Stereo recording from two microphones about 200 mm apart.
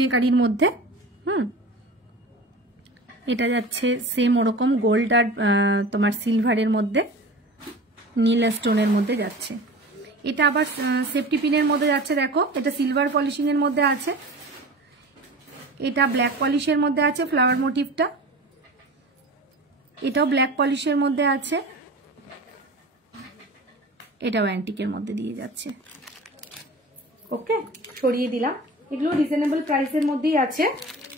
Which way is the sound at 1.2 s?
75° right (ahead or behind).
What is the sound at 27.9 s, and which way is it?
Speech, 45° right (ahead or behind).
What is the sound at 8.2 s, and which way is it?
A woman's voice, 65° right (ahead or behind).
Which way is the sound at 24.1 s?
60° right (ahead or behind).